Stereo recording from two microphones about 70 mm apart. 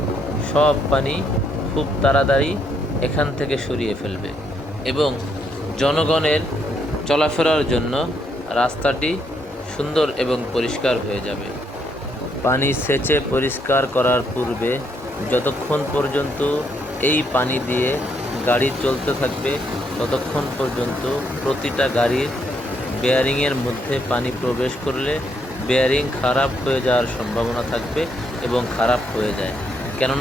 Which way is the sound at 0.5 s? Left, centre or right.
Centre.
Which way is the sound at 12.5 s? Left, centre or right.
Left.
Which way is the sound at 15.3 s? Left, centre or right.
Left.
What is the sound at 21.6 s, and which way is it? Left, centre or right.
Speech, centre.